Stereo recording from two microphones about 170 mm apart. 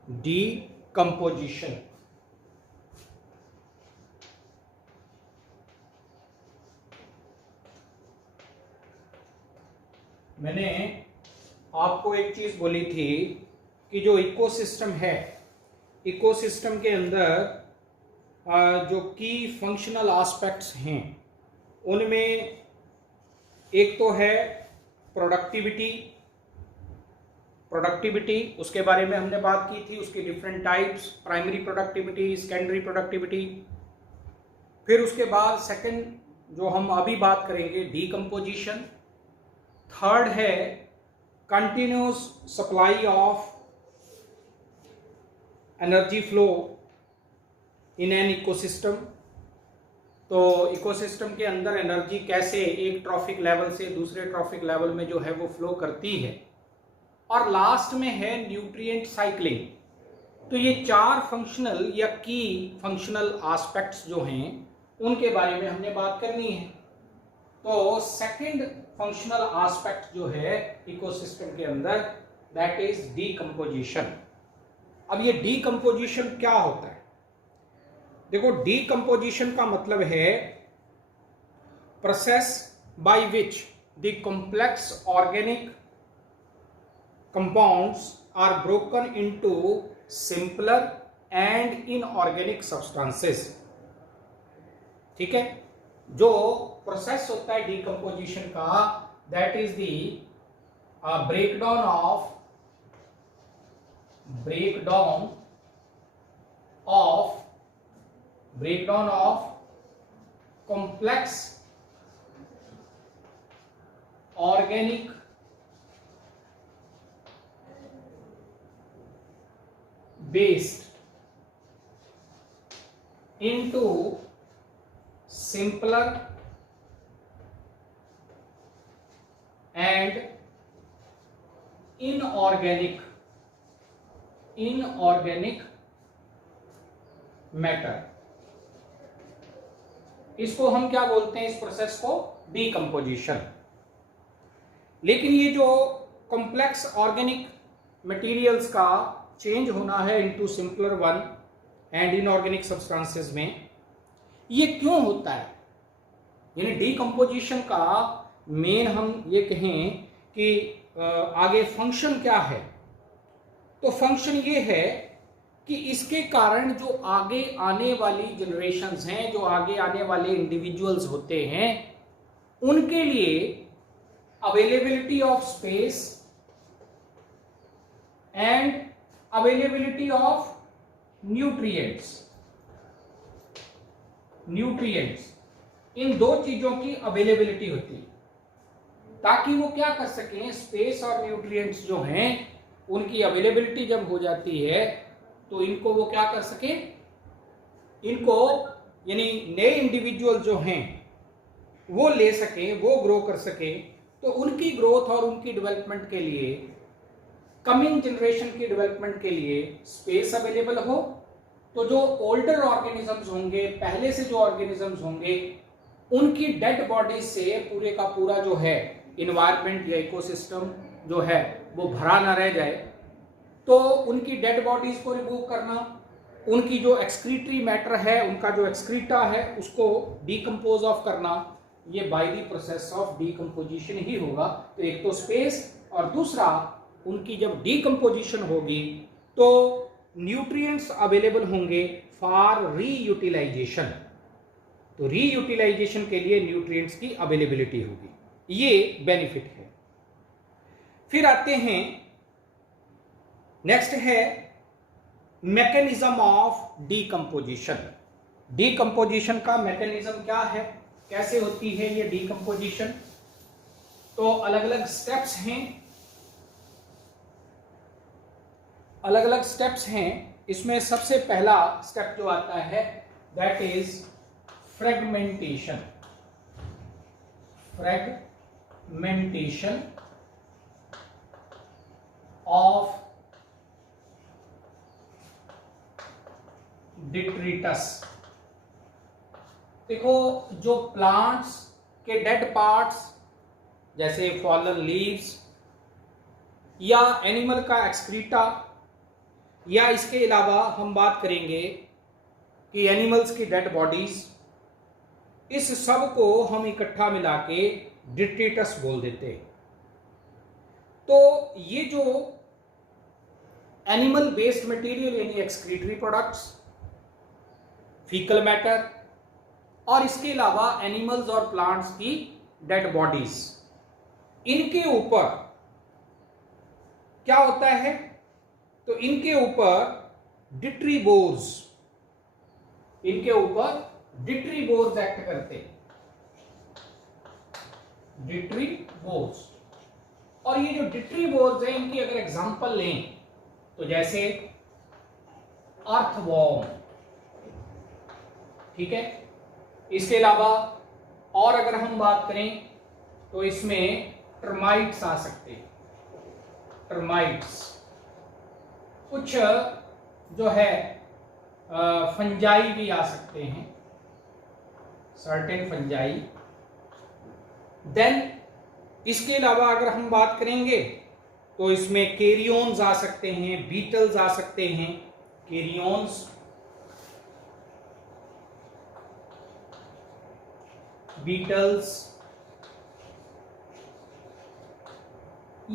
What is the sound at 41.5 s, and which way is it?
A man's voice, 20° right (ahead or behind).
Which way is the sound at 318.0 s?
35° right (ahead or behind).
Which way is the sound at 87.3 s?
45° right (ahead or behind).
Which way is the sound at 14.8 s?
55° right (ahead or behind).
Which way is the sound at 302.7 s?
20° right (ahead or behind).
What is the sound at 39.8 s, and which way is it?
A man's voice, 5° left (ahead or behind).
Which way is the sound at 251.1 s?
40° right (ahead or behind).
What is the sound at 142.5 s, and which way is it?
A man's voice, 15° right (ahead or behind).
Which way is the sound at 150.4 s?
40° right (ahead or behind).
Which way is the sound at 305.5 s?
45° right (ahead or behind).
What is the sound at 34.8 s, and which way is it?
A man's voice, 15° right (ahead or behind).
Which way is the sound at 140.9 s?
Centre (ahead or behind).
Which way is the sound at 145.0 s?
40° right (ahead or behind).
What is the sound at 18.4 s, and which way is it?
Speech, 55° right (ahead or behind).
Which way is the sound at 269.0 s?
15° right (ahead or behind).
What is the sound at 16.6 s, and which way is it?
Speech, 60° right (ahead or behind).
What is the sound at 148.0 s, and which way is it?
A man's voice, 20° right (ahead or behind).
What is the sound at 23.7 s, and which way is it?
A man's voice, 55° right (ahead or behind).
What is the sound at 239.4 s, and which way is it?
A man's voice, 40° right (ahead or behind).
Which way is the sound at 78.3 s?
45° right (ahead or behind).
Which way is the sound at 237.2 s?
30° right (ahead or behind).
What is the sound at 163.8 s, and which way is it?
A woman's voice, 45° right (ahead or behind).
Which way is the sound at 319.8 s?
15° right (ahead or behind).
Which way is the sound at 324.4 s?
40° right (ahead or behind).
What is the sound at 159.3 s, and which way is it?
Speech, 25° right (ahead or behind).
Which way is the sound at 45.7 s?
55° right (ahead or behind).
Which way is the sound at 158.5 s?
25° right (ahead or behind).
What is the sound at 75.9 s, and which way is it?
A man's voice, 45° right (ahead or behind).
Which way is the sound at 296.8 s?
30° right (ahead or behind).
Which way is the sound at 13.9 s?
40° right (ahead or behind).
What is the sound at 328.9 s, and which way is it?
Speech, 45° right (ahead or behind).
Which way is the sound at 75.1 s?
25° right (ahead or behind).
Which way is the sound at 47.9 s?
55° right (ahead or behind).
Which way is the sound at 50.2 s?
20° right (ahead or behind).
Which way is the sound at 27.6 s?
10° right (ahead or behind).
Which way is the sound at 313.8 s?
20° right (ahead or behind).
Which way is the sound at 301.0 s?
40° right (ahead or behind).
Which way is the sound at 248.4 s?
40° right (ahead or behind).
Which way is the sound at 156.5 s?
15° right (ahead or behind).